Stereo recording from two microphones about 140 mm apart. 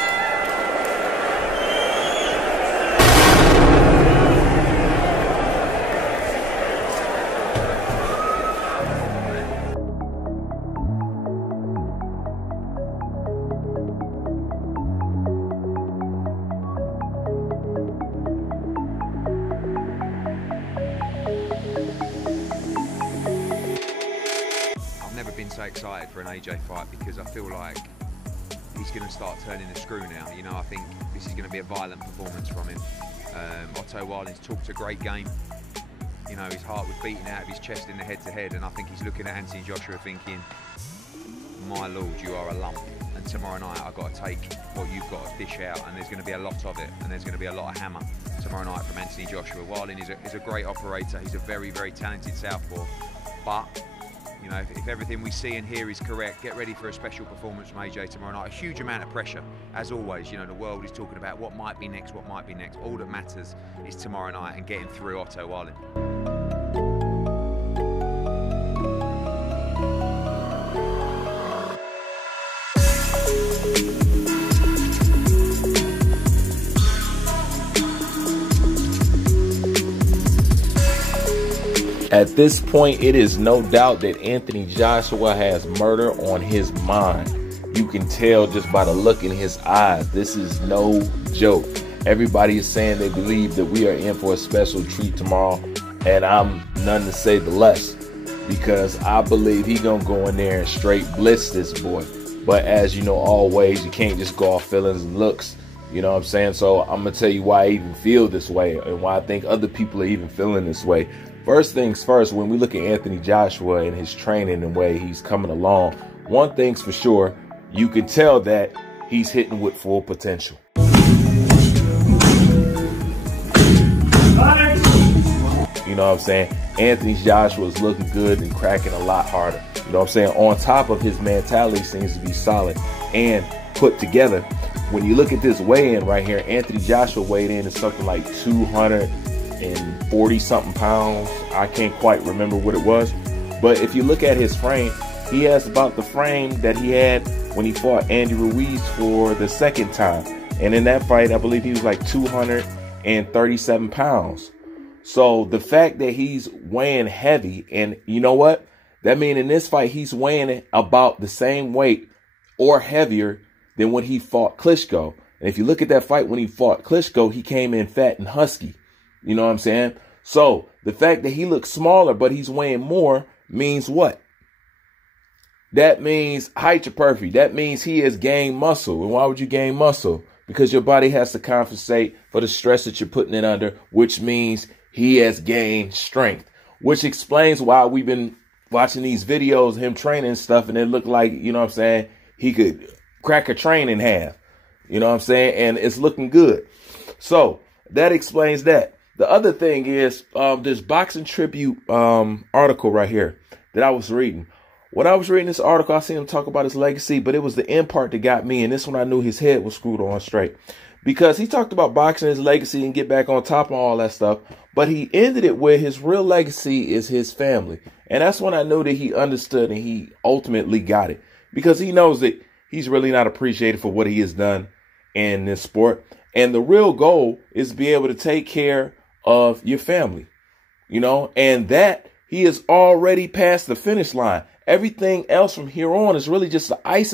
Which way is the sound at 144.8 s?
Centre (ahead or behind).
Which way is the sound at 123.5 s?
25° right (ahead or behind).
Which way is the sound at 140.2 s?
20° right (ahead or behind).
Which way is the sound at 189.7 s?
10° right (ahead or behind).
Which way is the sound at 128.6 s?
5° right (ahead or behind).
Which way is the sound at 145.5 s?
5° right (ahead or behind).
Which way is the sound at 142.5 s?
Centre (ahead or behind).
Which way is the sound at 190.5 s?
20° right (ahead or behind).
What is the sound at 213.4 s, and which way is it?
Speech, 10° right (ahead or behind).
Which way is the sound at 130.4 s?
20° right (ahead or behind).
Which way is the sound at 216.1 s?
15° right (ahead or behind).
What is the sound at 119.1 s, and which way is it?
Speech, 15° right (ahead or behind).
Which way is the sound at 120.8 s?
25° right (ahead or behind).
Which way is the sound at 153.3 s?
20° right (ahead or behind).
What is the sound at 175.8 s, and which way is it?
Speech, 15° right (ahead or behind).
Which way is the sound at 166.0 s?
15° right (ahead or behind).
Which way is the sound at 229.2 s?
15° right (ahead or behind).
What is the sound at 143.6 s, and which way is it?
Speech, centre (ahead or behind).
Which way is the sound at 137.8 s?
5° right (ahead or behind).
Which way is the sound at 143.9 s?
20° right (ahead or behind).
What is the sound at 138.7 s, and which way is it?
Speech, 25° right (ahead or behind).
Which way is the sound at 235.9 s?
10° right (ahead or behind).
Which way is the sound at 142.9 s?
Centre (ahead or behind).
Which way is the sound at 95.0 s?
5° right (ahead or behind).